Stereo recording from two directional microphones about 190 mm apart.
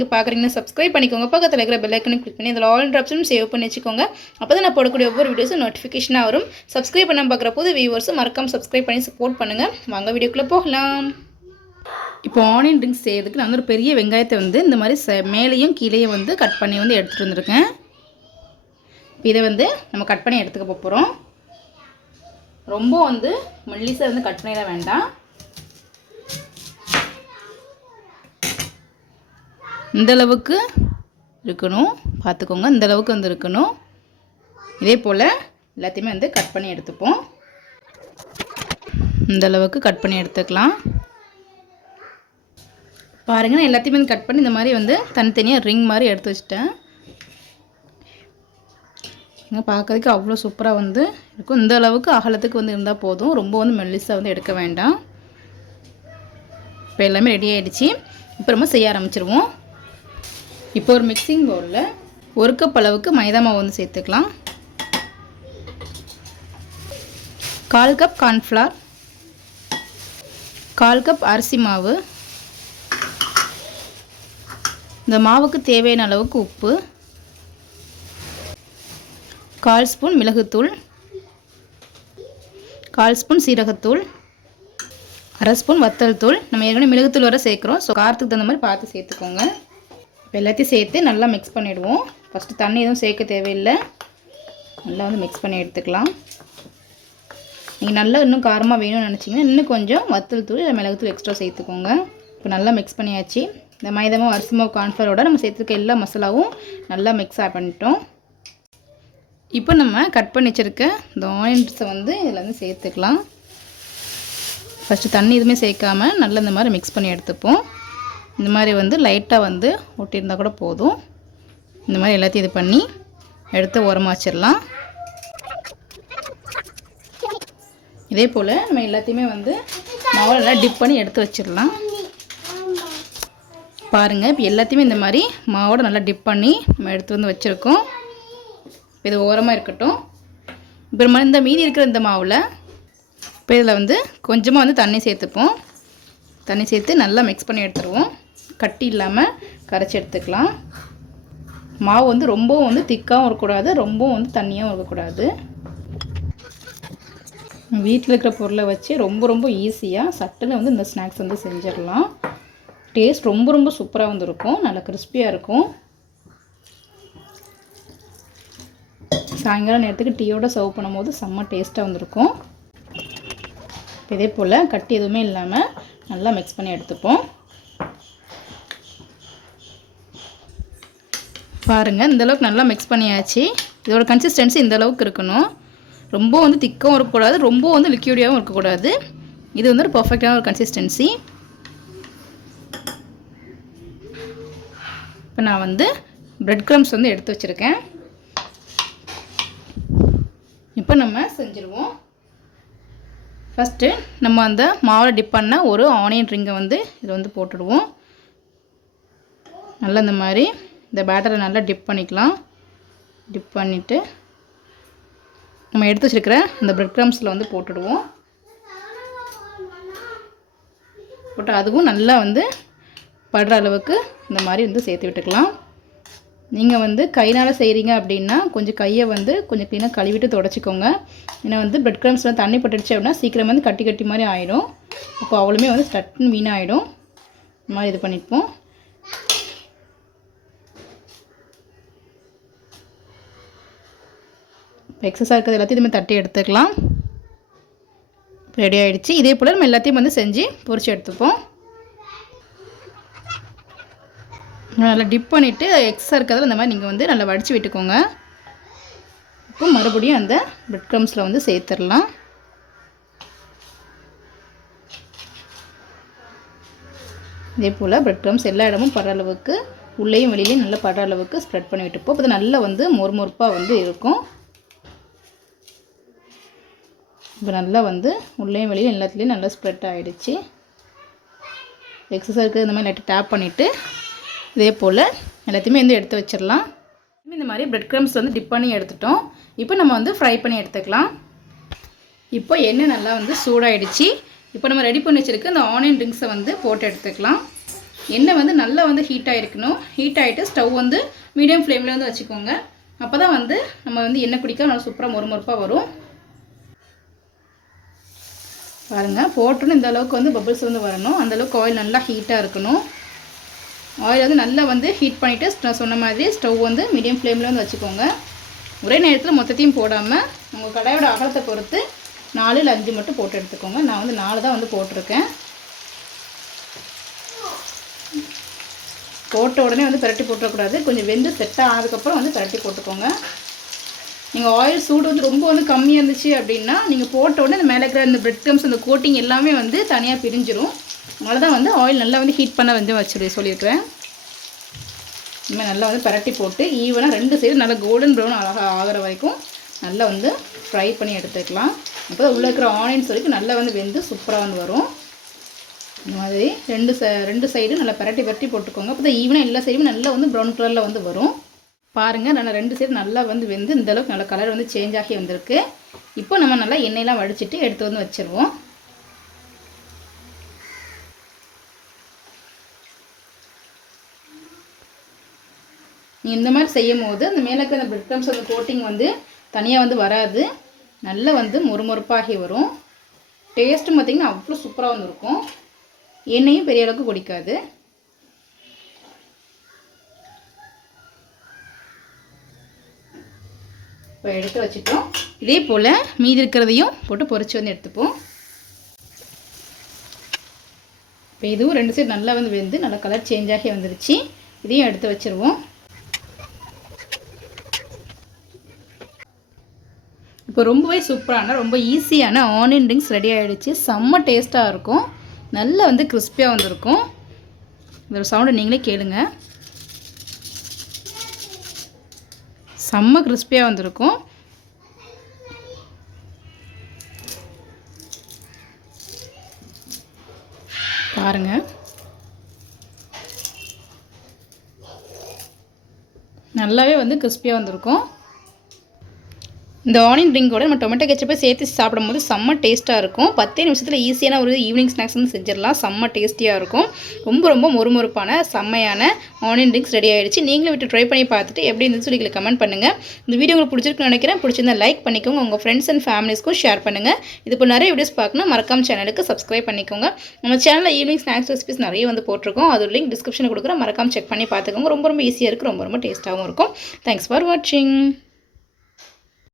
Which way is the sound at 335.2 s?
40° left (ahead or behind).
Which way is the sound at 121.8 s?
55° left (ahead or behind).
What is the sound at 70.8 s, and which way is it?
Speech, 45° left (ahead or behind).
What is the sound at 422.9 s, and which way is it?
Speech, 50° left (ahead or behind).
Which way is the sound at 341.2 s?
45° left (ahead or behind).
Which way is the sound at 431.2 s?
45° left (ahead or behind).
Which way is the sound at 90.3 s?
50° left (ahead or behind).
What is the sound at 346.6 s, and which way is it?
Frying, 40° left (ahead or behind).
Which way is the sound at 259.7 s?
40° left (ahead or behind).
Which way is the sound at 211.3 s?
55° left (ahead or behind).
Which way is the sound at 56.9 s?
55° left (ahead or behind).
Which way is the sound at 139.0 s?
55° left (ahead or behind).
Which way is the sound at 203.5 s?
55° left (ahead or behind).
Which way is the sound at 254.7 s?
55° left (ahead or behind).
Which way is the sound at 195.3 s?
55° left (ahead or behind).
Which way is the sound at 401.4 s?
50° left (ahead or behind).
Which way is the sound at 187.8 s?
55° left (ahead or behind).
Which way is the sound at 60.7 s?
50° left (ahead or behind).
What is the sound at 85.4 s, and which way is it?
Speech, 50° left (ahead or behind).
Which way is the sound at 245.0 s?
35° left (ahead or behind).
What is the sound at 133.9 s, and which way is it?
Speech, 60° left (ahead or behind).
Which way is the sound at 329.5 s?
45° left (ahead or behind).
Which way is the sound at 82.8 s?
50° left (ahead or behind).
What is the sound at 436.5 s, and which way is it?
Speech, 35° left (ahead or behind).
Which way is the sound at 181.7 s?
55° left (ahead or behind).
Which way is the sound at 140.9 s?
55° left (ahead or behind).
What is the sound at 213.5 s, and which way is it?
Speech, 55° left (ahead or behind).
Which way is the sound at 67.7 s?
45° left (ahead or behind).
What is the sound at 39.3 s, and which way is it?
Speech, 50° left (ahead or behind).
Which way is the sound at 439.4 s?
Centre (ahead or behind).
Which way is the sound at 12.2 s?
55° left (ahead or behind).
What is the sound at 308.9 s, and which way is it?
Speech, 50° left (ahead or behind).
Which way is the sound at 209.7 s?
55° left (ahead or behind).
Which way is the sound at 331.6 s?
40° left (ahead or behind).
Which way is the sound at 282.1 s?
35° left (ahead or behind).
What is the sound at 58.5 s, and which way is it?
A woman's voice, 45° left (ahead or behind).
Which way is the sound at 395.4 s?
50° left (ahead or behind).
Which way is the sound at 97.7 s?
40° left (ahead or behind).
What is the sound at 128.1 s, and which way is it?
Speech, 55° left (ahead or behind).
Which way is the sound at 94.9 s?
40° left (ahead or behind).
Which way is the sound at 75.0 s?
55° left (ahead or behind).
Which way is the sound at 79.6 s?
40° left (ahead or behind).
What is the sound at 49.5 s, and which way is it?
Speech, 55° left (ahead or behind).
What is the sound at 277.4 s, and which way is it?
Speech, 35° left (ahead or behind).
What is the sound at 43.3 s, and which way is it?
Speech, 35° left (ahead or behind).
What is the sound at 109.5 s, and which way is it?
Speech, 55° left (ahead or behind).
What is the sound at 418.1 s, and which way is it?
Speech, 55° left (ahead or behind).